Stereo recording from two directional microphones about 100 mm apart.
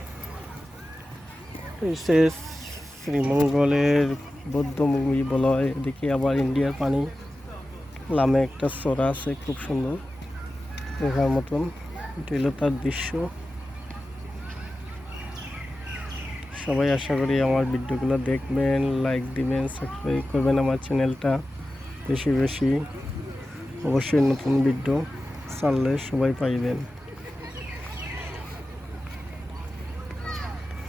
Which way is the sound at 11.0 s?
Centre (ahead or behind).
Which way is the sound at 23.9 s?
5° left (ahead or behind).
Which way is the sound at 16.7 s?
Centre (ahead or behind).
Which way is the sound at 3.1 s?
15° right (ahead or behind).